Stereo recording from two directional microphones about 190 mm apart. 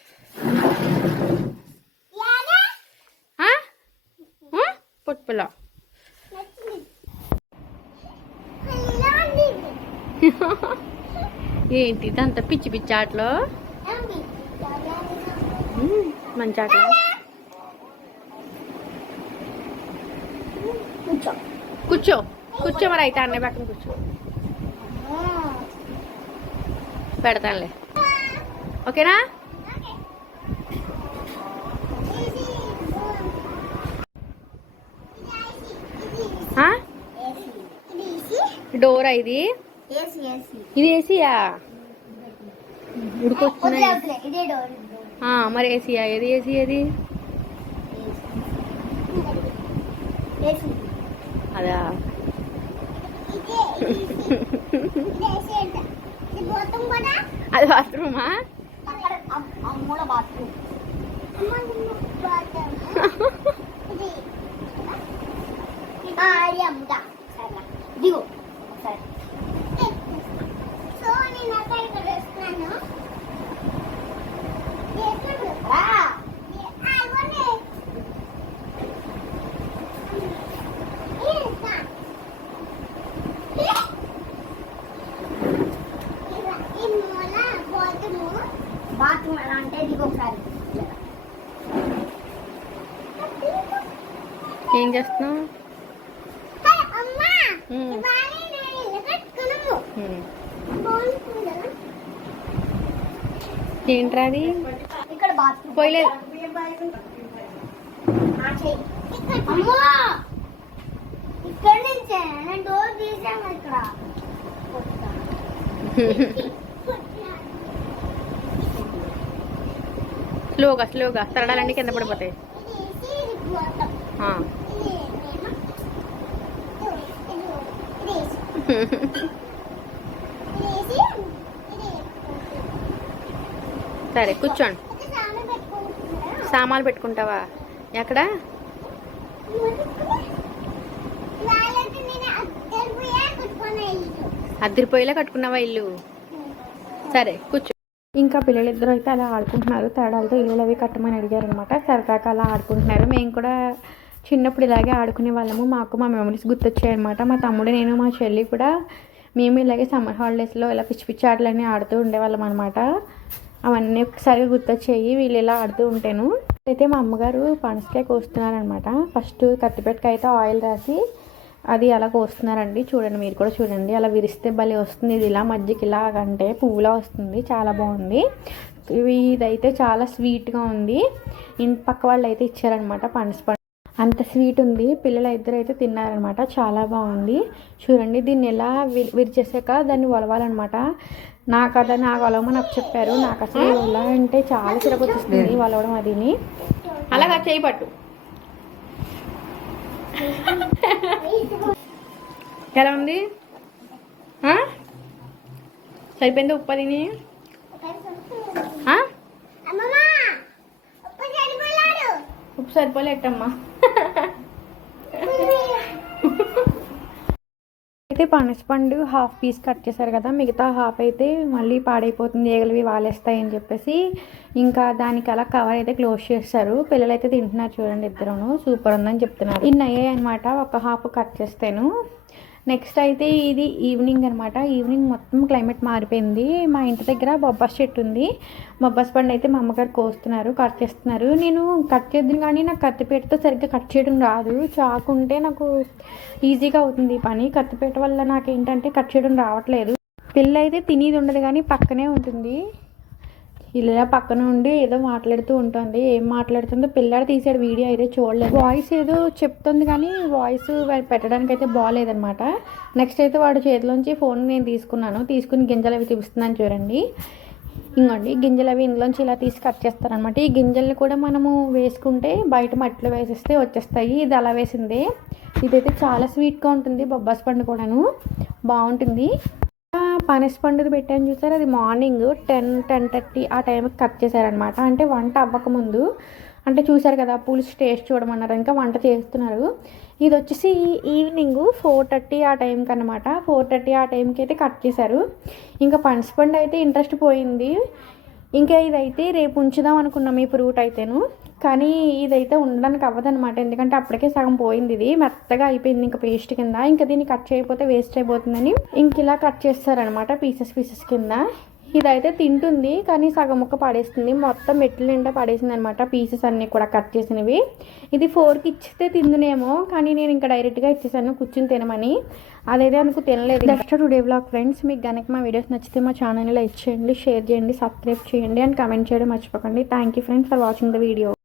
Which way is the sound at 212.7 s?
Centre (ahead or behind).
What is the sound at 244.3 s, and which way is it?
A woman's voice, 15° right (ahead or behind).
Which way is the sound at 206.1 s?
Centre (ahead or behind).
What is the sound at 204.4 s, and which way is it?
A woman's voice, centre (ahead or behind).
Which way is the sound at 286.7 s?
Centre (ahead or behind).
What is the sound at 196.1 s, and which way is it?
A woman's voice, centre (ahead or behind).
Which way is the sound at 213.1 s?
Centre (ahead or behind).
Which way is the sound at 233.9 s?
Centre (ahead or behind).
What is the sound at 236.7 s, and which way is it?
A woman's voice, 5° right (ahead or behind).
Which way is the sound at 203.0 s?
Centre (ahead or behind).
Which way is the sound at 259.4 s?
5° right (ahead or behind).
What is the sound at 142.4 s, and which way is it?
Children playing, 15° right (ahead or behind).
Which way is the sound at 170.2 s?
20° right (ahead or behind).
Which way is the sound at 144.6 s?
5° right (ahead or behind).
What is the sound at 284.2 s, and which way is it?
A woman's voice, 5° right (ahead or behind).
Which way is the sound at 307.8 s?
5° right (ahead or behind).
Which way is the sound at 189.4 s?
Centre (ahead or behind).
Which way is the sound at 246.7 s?
Centre (ahead or behind).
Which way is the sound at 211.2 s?
45° right (ahead or behind).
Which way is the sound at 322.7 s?
10° left (ahead or behind).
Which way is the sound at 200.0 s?
Centre (ahead or behind).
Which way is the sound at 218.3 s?
5° left (ahead or behind).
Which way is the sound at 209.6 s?
65° right (ahead or behind).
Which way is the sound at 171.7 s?
Centre (ahead or behind).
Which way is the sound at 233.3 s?
40° right (ahead or behind).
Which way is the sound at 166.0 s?
Centre (ahead or behind).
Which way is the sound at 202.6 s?
15° right (ahead or behind).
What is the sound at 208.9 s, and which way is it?
A woman's voice, 5° right (ahead or behind).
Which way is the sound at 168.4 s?
15° right (ahead or behind).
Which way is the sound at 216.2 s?
Centre (ahead or behind).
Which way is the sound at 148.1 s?
15° left (ahead or behind).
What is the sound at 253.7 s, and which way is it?
A woman's voice, centre (ahead or behind).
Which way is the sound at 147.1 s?
Centre (ahead or behind).